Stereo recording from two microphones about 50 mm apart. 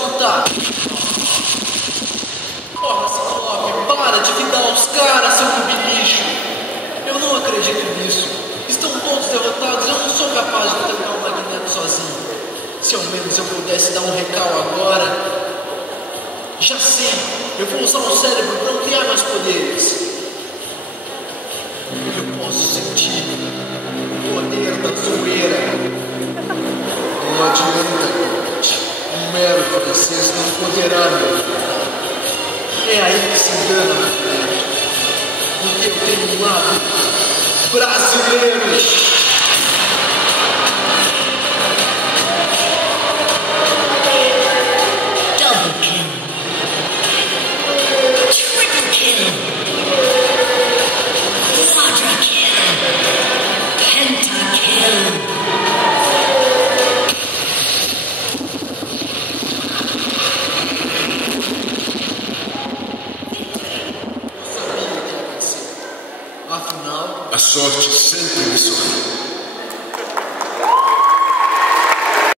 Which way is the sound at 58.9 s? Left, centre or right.
Right.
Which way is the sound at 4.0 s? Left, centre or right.
Right.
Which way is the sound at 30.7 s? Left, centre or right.
Right.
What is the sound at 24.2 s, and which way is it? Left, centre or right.
Music, right.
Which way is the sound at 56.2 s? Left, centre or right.
Right.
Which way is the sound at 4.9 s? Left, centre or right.
Right.